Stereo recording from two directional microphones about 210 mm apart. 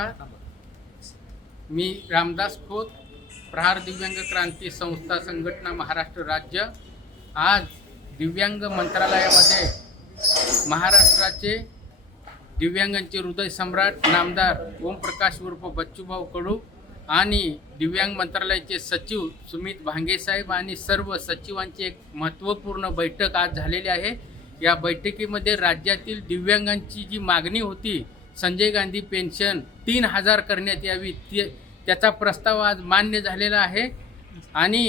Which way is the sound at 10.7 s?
5° left (ahead or behind).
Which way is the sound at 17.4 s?
5° left (ahead or behind).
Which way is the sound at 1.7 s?
5° left (ahead or behind).